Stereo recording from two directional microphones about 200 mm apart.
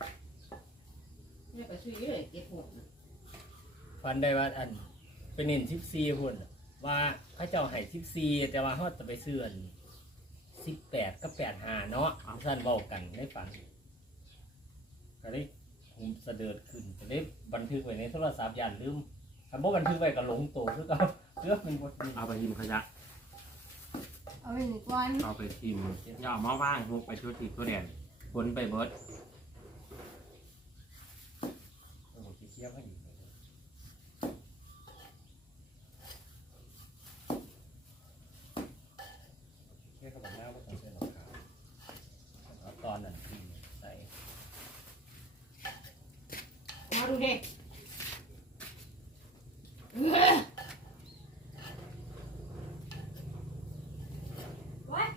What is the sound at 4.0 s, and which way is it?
Speech, 25° left (ahead or behind).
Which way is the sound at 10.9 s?
25° left (ahead or behind).